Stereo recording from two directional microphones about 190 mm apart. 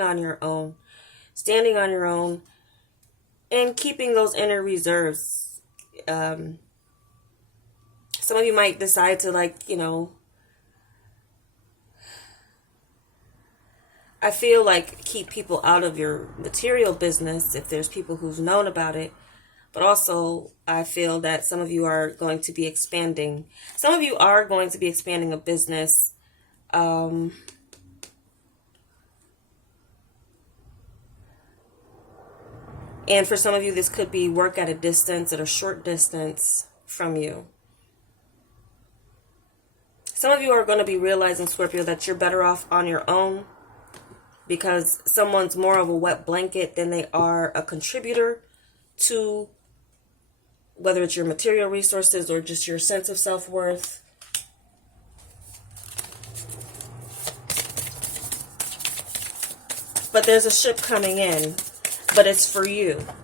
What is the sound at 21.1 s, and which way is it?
Speech, 45° left (ahead or behind).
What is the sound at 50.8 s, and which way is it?
Speech, 45° left (ahead or behind).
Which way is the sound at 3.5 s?
45° left (ahead or behind).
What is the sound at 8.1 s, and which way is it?
A woman's voice, 45° left (ahead or behind).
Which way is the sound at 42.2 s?
45° left (ahead or behind).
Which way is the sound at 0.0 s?
45° left (ahead or behind).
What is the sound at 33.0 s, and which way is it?
Speech, 45° left (ahead or behind).